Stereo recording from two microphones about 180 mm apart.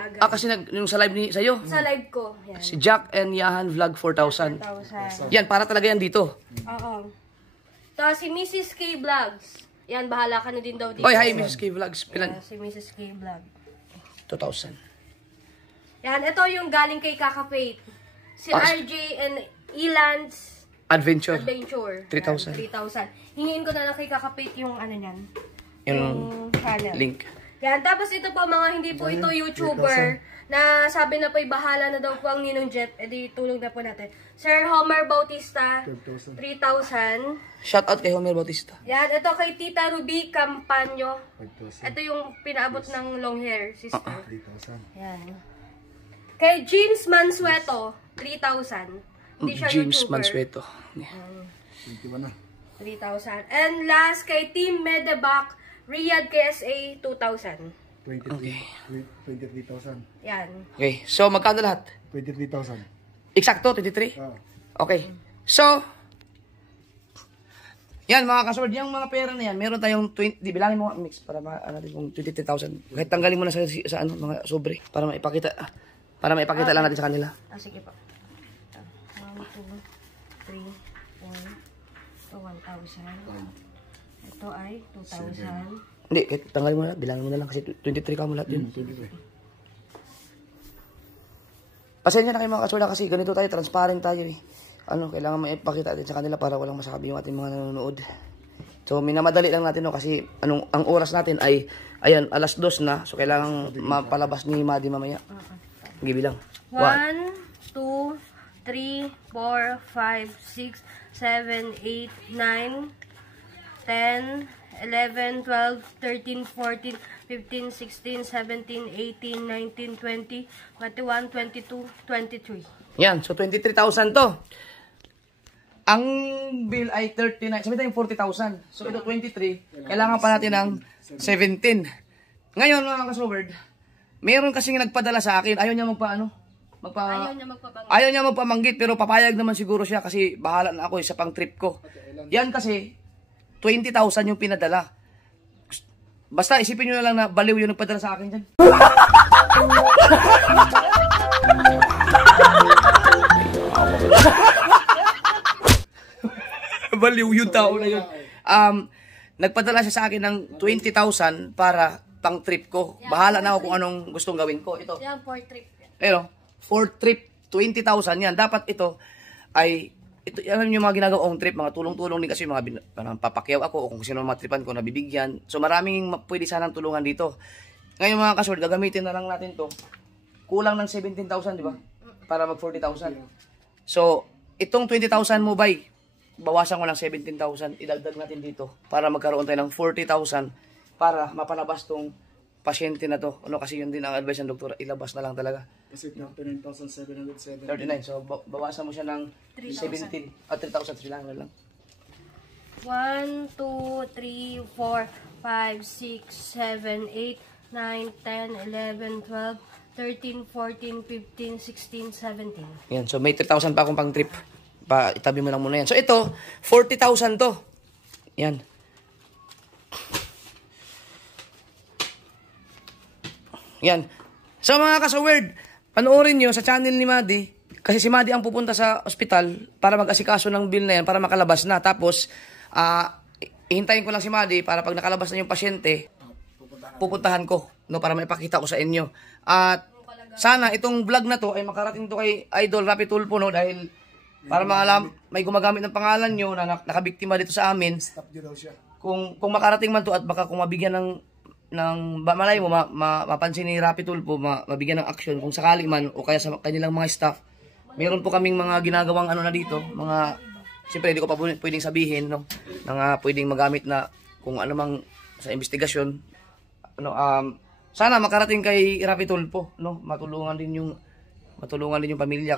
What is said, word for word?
Ah, kasi nag, yung sa live ni sa'yo? Sa live ko. Yan. Si Jack and Yahan Vlog four thousand. four thousand. Yan, para talaga yan dito. Oo. Tapos si Missus K Vlogs. Yan, bahala ka na din daw dito. Oy, hi Missus K Vlogs. Pilan? Yan, si Missus K Vlog. two thousand. Yan, ito yung galing kay Kaka Faith. Si oh, R J and Elan's Adventure. Adventure. three thousand. three thousand. Hingin ko na lang kay Kaka Faith yung ano niyan. Yung, yung channel. Link. Yan, tapos ito po mga hindi po ito YouTuber na sabi na po'y bahala na daw po ang Ninong Jet. E di tulog na po natin. Sir Homer Bautista, three thousand. Shout out kay Homer Bautista. Yan, ito kay Tita Ruby Campanyo. Ito yung pinaabot ng long hair, sister. Uh -uh. three thousand. Yan. Kay James Mansueto, three thousand. Hindi siya James YouTuber. Mansueto. Yeah. Um, three thousand. And last kay Team Medebac, Riyadh K S A, two thousand. twenty-three thousand. Yan. Okay. So, magkano lahat? twenty-three thousand. Eksakto, twenty-three? Uh. Okay. So, yan mga kasword, yung mga pera na yan, meron tayong twenty, di bilangin mo mix para ma-ano din kung twenty-three thousand. Kahit tanggalin mo na sa, sa ano, mga sobre para maipakita, para maipakita ah, lang natin sa kanila. Ah, sige pa. one, two, three, four, ito one thousand. Ito ay two thousand. Hindi, kahit tanggalin mo na, bilangin mo na lang kasi twenty-three ka mo lahat yun. twenty-three. Pasensya na kayo mga kaswala kasi ganito tayo, transparent tayo eh. Ano, kailangan maipakita natin sa kanila para walang masabi yung ating mga nanonood. So, minamadali lang natin no kasi anong, ang oras natin ay, ayan, alas dos na. So, kailangan mapalabas ni Madi mamaya. Sige, bilang. one, two, three, four, five, six, seven, eight, nine, ten, eleven, twelve, thirteen, fourteen, fifteen, sixteen, seventeen, eighteen, nineteen, twenty, twenty-one, twenty-two, twenty-three. Yan, so twenty-three thousand to. Ang bill ay thirty-nine, sabi tayong forty thousand. So ito twenty-three, kailangan pa natin ng seventeen. Ngayon mga kasword, meron kasing nagpadala sa akin, ayaw niya magpaano? Magpa, ayaw niya magpabanggit. Ayaw niya magpabanggit, pero papayag naman siguro siya kasi bahala na ako sa pang trip ko. Yan kasi, twenty thousand yung pinadala. Basta isipin nyo na lang na baliw yung nagpadala sa akin dyan. Baliw yung tao na yun. Um, nagpadala siya sa akin ng twenty thousand para pang trip ko. Bahala na ako kung anong gustong gawin ko. Ito. Yan, for trip. Pero, for trip, twenty thousand yan. Dapat ito ay ito yan yung mga ginagawang trip, mga tulong-tulong din kasi mga papakyaw ako o kung sino mga tripan ko nabibigyan. So maraming pwede sanang tulungan dito. Ngayon mga kasword, gagamitin na lang natin to. Kulang ng seventeen thousand, di ba? Para mag forty thousand. So, itong twenty thousand mo bay, bawasan ko ng seventeen thousand, idagdag natin dito para magkaroon tayo ng forty thousand para mapalabas tong pasyente na to. Ano kasi yun din ang advice ng doktor, ilabas na lang talaga. Kasi thirty-nine thousand seven hundred seventy. thirty-nine. So bawasan mo siya ng seventeen. Ah, three thousand. three lang lang. one, two, three, four, five, six, seven, eight, nine, ten, eleven, twelve, thirteen, fourteen, fifteen, sixteen, seventeen. Yan. So may three thousand pa akong pang trip. Pa itabi mo lang muna yan. So ito, forty thousand to. Yan. Yan. So mga kasaword, panoorin nyo sa channel ni Madi, kasi si Madi ang pupunta sa ospital para mag-asikaso ng bill na yan, para makalabas na. Tapos, uh, ihintayin ko lang si Madi para pag nakalabas na yung pasyente, pupuntahan ko, no, para maipakita ko sa inyo. At sana itong vlog na to ay makarating to kay Idol Rapi Tulfo, no, dahil para maalam, may gumagamit ng pangalan nyo na nakabiktima dito sa amin. Kung, kung makarating man to at baka kung mabigyan ng ng malay mo ma, ma, mapansin ni Rapi Tulfo, ma, mabigyan ng action kung sakali man o kaya sa kanilang mga staff. Meron po kaming mga ginagawang ano na dito, mga siyempre hindi ko pa pwedeng sabihin, no, na uh, pwedeng magamit na kung ano mang sa investigasyon. Ano um sana makarating kay Rapi Tulfo, no, matulungan din yung matulungan din yung pamilya.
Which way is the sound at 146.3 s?
5° right (ahead or behind).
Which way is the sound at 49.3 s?
Centre (ahead or behind).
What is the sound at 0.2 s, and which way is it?
A woman's voice, 5° left (ahead or behind).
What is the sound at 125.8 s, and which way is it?
Speech, 5° right (ahead or behind).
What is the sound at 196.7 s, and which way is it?
Speech, 40° left (ahead or behind).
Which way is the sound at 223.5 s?
10° left (ahead or behind).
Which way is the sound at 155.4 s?
Centre (ahead or behind).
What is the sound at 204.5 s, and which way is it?
A woman's voice, 15° left (ahead or behind).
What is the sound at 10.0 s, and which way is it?
A woman's voice, centre (ahead or behind).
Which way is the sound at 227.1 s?
15° left (ahead or behind).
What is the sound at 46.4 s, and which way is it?
A woman's voice, 10° left (ahead or behind).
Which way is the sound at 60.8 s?
Centre (ahead or behind).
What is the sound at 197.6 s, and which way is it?
A man's voice, 5° left (ahead or behind).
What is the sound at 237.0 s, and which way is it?
A man's voice, 5° right (ahead or behind).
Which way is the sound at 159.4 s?
5° right (ahead or behind).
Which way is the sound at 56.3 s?
10° left (ahead or behind).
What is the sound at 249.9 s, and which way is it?
A man's voice, 5° right (ahead or behind).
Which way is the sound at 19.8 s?
Centre (ahead or behind).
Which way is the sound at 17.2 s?
15° left (ahead or behind).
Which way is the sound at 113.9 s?
10° left (ahead or behind).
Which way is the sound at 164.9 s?
10° left (ahead or behind).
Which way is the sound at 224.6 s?
5° left (ahead or behind).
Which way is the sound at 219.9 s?
5° left (ahead or behind).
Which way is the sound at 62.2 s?
5° right (ahead or behind).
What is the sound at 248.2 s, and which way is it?
Speech, 15° left (ahead or behind).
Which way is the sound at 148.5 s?
10° left (ahead or behind).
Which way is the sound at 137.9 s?
5° right (ahead or behind).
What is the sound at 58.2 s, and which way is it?
Speech, centre (ahead or behind).